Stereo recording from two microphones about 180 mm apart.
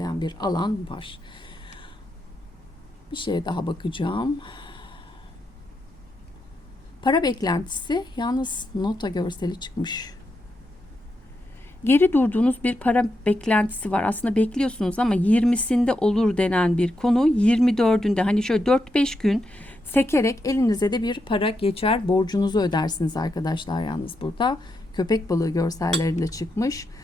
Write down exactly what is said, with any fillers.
bir alan var. Bir şeye daha bakacağım. Para beklentisi, yalnız nota görseli çıkmış. Geri durduğunuz bir para beklentisi var. Aslında bekliyorsunuz ama yirmisinde olur denen bir konu yirmi dördünde, hani şöyle dört beş gün sekerek elinize de bir para geçer. Borcunuzu ödersiniz arkadaşlar yalnız burada. Köpek balığı görsellerinde çıkmış.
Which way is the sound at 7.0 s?
25° left (ahead or behind).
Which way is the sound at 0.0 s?
25° left (ahead or behind).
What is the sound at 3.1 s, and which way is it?
Speech, 25° left (ahead or behind).